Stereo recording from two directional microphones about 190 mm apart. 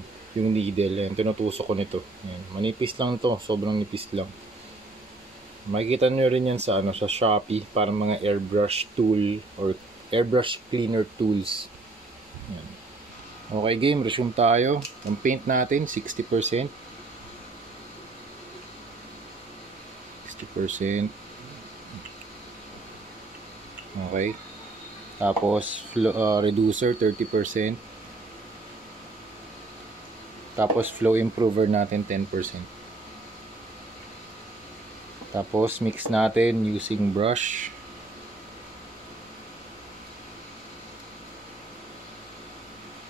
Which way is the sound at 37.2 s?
35° right (ahead or behind).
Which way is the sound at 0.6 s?
35° right (ahead or behind).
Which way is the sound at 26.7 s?
40° right (ahead or behind).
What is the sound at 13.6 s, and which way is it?
Speech, 30° right (ahead or behind).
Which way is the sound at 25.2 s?
5° right (ahead or behind).